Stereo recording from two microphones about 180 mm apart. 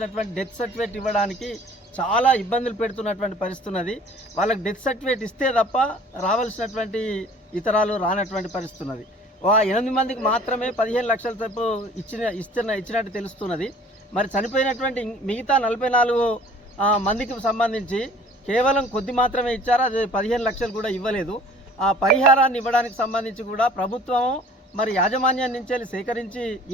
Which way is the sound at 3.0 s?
40° left (ahead or behind).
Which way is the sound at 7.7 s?
40° left (ahead or behind).